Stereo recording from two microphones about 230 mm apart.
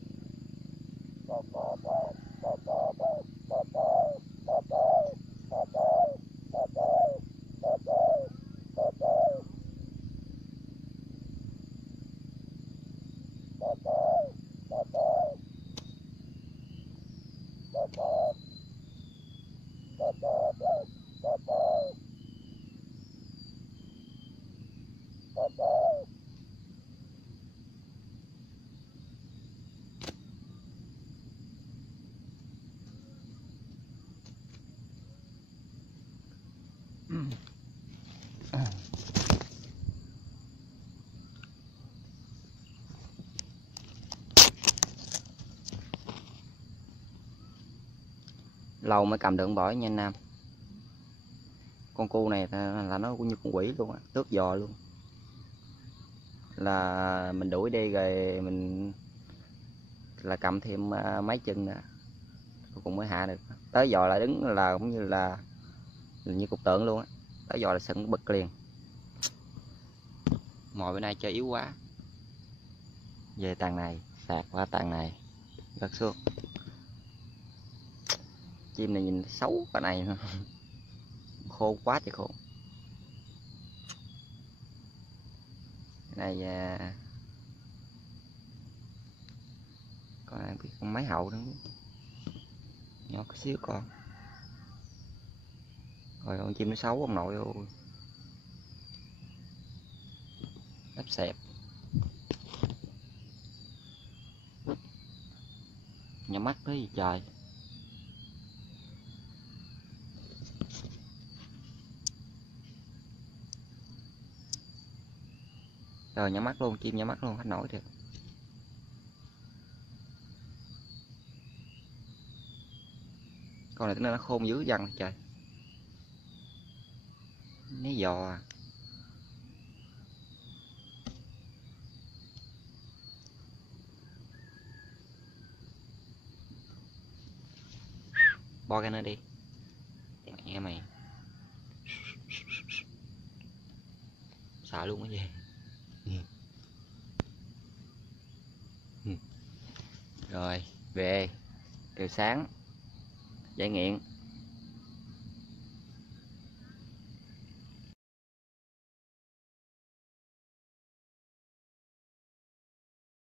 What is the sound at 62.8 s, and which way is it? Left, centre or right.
Speech, centre.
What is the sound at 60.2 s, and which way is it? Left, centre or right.
Speech, centre.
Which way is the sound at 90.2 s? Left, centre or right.
Centre.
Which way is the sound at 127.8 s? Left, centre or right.
Centre.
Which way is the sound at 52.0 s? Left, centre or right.
Centre.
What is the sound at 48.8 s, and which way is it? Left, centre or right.
Speech, centre.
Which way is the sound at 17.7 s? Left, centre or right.
Centre.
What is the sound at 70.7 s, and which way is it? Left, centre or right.
Speech, centre.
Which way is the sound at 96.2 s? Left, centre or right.
Centre.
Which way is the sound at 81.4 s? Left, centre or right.
Centre.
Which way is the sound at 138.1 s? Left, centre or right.
Centre.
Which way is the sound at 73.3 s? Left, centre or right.
Centre.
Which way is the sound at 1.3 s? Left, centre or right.
Centre.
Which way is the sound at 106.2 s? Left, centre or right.
Right.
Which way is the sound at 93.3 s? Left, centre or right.
Centre.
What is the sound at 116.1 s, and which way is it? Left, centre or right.
Speech, centre.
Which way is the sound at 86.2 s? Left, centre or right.
Centre.